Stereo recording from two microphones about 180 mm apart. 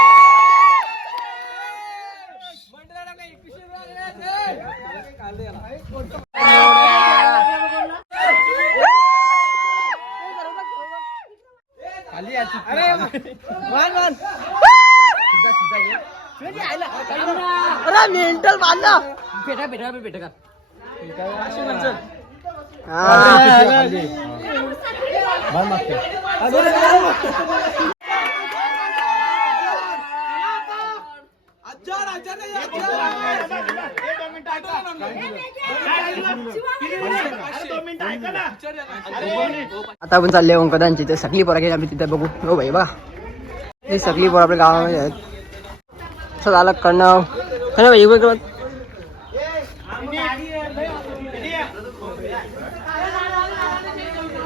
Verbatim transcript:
Mental मारला बेटा बेटा बेटा का आता आपण चालले ओंकदांची ते सगळी पोरं घेऊन आम्ही तिथे बघू. हो भाई बा हे सगळी पोरं आपल्या गावामध्ये आहेत. असं झालं करणं खरं भाई बघ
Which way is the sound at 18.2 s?
25° left (ahead or behind).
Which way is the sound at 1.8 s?
Centre (ahead or behind).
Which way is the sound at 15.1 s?
60° left (ahead or behind).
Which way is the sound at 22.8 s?
15° left (ahead or behind).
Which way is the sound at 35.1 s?
65° left (ahead or behind).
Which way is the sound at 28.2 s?
Centre (ahead or behind).